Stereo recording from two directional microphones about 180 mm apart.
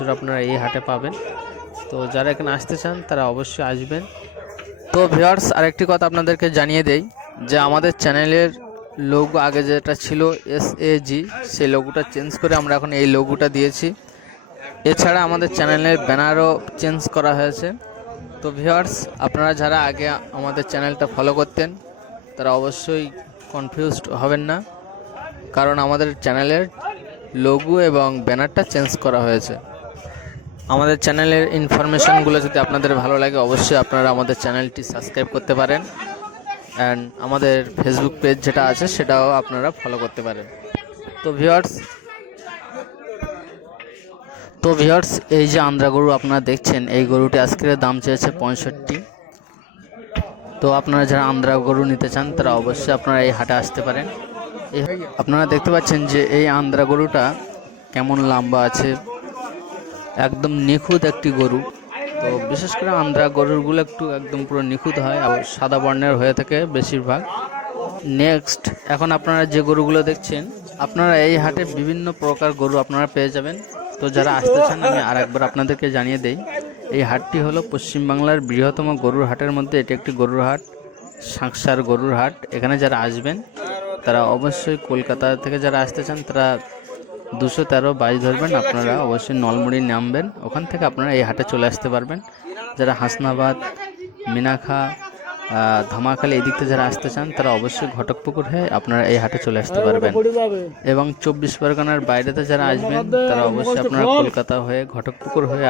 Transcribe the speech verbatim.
আপনারা এই হাটে পাবেন। তো যারা এখানে আসতে চান তারা অবশ্যই আসবেন। তো ভিউয়ার্স, আরেকটি কথা আপনাদেরকে জানিয়ে দেই যে আমাদের চ্যানেলের লোগো আগে যেটা ছিল এস এ জি, সেই লোগোটা চেঞ্জ করে আমরা এখন এই লোগোটা দিয়েছি। এছাড়া আমাদের চ্যানেলের ব্যানারও চেঞ্জ করা হয়েছে। তো ভিউয়ার্স, আপনারা যারা আগে আমাদের চ্যানেলটা ফলো করতেন তারা অবশ্যই কনফিউজড হবেন না, কারণ আমাদের চ্যানেলের লোগো এবং ব্যানারটা চেঞ্জ করা হয়েছে। আমাদের চ্যানেলের ইনফরমেশনগুলো যদি আপনাদের ভালো লাগে অবশ্যই আপনারা আমাদের চ্যানেলটি সাবস্ক্রাইব করতে পারেন, অ্যান্ড আমাদের ফেসবুক পেজ যেটা আছে সেটাও আপনারা ফলো করতে পারেন। তো ভিউয়ার্স তো ভিউয়ার্স এই যে আন্দ্রা গরু আপনারা দেখছেন, এই গরুটি আজকের দাম চেয়েছে পঁয়ষট্টি। তো আপনারা যারা আন্দ্রা গরু নিতে চান তারা অবশ্যই আপনারা এই হাটে আসতে পারেন। আপনারা দেখতে পাচ্ছেন যে এই আন্দ্রা গরুটা কেমন লম্বা আছে, একদম নিখুঁত একটি গরু। তো বিশেষ করে আন্দ্রা গরুরগুলো একটু একদম পুরো নিখুঁত হয় আর সাদা বর্ণের হয়ে থাকে বেশিরভাগ। নেক্সট এখন আপনারা যে গরুগুলো দেখছেন, আপনারা এই হাটে বিভিন্ন প্রকার গরু আপনারা পেয়ে যাবেন। তো যারা আসতে চান আমি আর একবার আপনাদেরকে জানিয়ে দেই, এই হাটটি হলো পশ্চিমবাংলার বৃহত্তম গরুর হাটের মধ্যে এটি একটি গরুর হাট, সাঁকসার গরুর হাট। এখানে যারা আসবেন তারা অবশ্যই কলকাতা থেকে যারা আসতে চান তারা দুশো তেরো বাইশ ধরবেন, আপনারা অবশ্যই নলমুড়ি নামবেন, ওখান থেকে আপনারা এই হাটে চলে আসতে পারবেন। যারা হাসনাবাদ, মিনাখা, ধামাখালি এই দিক থেকে যারা আসতে চান তারা অবশ্যই ঘটকপুকুর হয়ে আপনারা এই হাটে চলে আসতে পারবেন। এবং চব্বিশ পরগনার বাইরেতে যারা আসবেন তারা অবশ্যই আপনারা কলকাতা হয়ে ঘটকপুকুর হয়ে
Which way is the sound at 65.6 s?
45° left (ahead or behind).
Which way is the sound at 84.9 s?
55° left (ahead or behind).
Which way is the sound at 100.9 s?
60° left (ahead or behind).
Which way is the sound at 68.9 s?
55° left (ahead or behind).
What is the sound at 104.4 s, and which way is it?
A man's voice, 45° left (ahead or behind).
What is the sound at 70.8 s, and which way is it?
A man's voice, 50° left (ahead or behind).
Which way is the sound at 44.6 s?
70° left (ahead or behind).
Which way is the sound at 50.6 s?
55° left (ahead or behind).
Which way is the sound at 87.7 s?
60° left (ahead or behind).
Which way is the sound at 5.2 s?
70° left (ahead or behind).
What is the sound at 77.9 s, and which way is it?
A man's voice, 55° left (ahead or behind).